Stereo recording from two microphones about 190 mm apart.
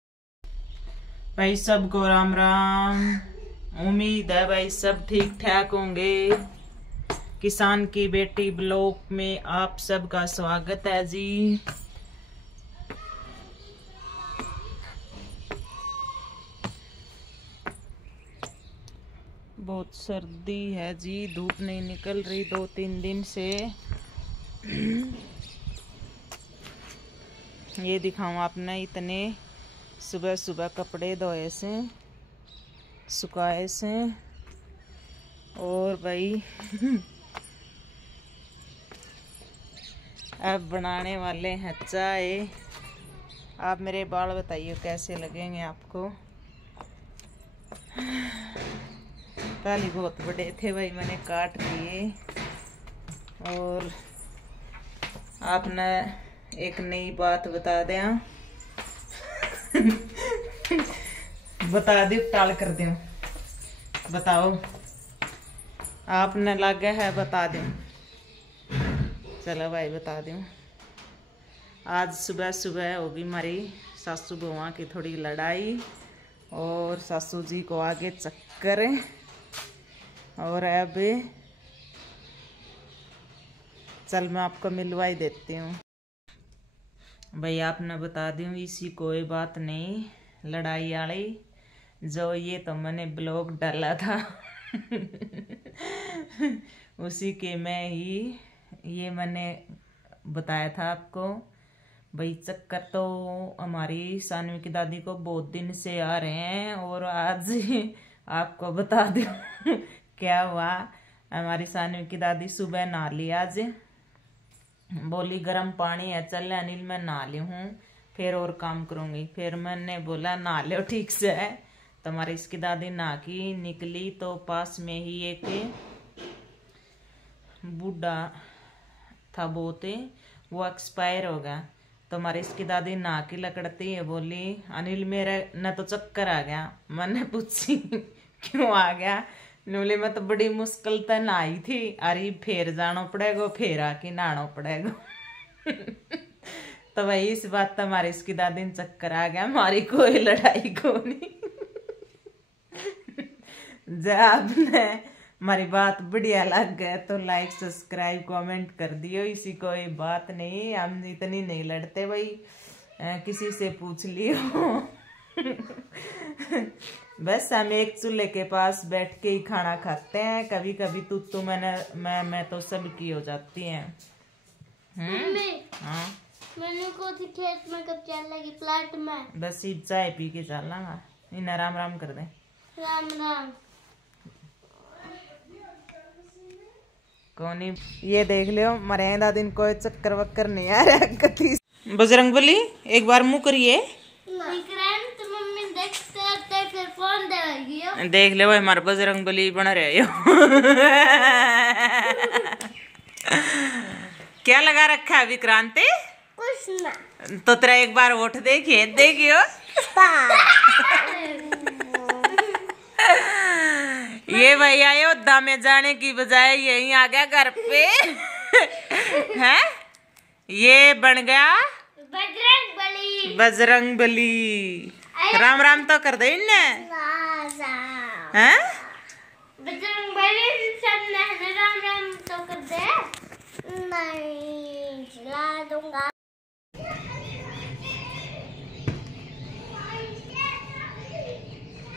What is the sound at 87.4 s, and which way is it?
Speech, centre (ahead or behind).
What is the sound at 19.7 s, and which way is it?
Speech, centre (ahead or behind).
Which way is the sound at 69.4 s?
Centre (ahead or behind).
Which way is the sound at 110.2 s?
10° left (ahead or behind).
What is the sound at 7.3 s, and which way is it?
Speech, centre (ahead or behind).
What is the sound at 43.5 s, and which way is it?
Speech, centre (ahead or behind).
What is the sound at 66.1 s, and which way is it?
Speech, centre (ahead or behind).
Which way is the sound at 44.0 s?
5° right (ahead or behind).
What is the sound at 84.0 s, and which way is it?
Speech, 15° right (ahead or behind).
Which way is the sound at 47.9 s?
5° right (ahead or behind).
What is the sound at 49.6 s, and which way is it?
Speech, 5° right (ahead or behind).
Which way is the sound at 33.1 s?
15° right (ahead or behind).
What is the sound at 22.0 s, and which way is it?
Speech, 5° right (ahead or behind).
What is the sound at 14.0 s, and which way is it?
Basketball bounce, 60° left (ahead or behind).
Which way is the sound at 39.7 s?
50° right (ahead or behind).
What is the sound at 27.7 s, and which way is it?
Speech, 10° right (ahead or behind).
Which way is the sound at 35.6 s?
5° right (ahead or behind).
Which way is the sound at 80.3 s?
15° right (ahead or behind).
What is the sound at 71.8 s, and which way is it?
Speech, centre (ahead or behind).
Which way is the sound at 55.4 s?
5° left (ahead or behind).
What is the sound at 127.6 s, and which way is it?
Speech, centre (ahead or behind).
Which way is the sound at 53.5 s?
10° left (ahead or behind).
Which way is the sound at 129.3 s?
5° left (ahead or behind).